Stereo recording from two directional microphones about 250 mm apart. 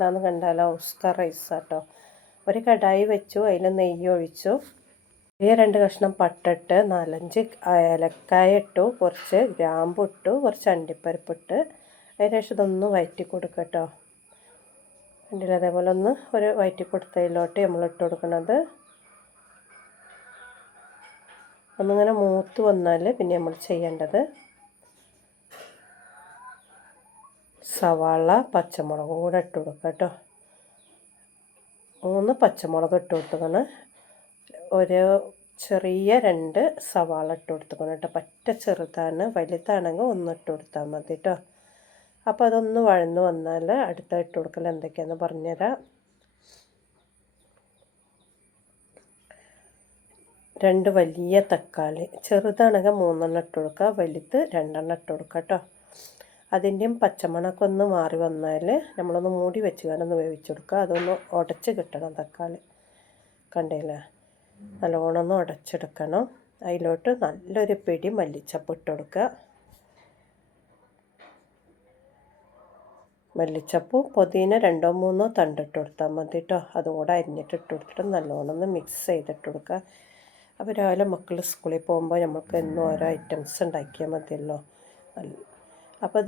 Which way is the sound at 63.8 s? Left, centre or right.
Centre.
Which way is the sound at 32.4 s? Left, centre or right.
Centre.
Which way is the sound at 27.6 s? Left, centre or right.
Centre.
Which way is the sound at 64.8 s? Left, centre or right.
Centre.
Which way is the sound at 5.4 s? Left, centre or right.
Centre.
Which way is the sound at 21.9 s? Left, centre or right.
Centre.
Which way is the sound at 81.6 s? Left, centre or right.
Left.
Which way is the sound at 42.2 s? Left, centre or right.
Centre.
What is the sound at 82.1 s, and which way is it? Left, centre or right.
Speech, centre.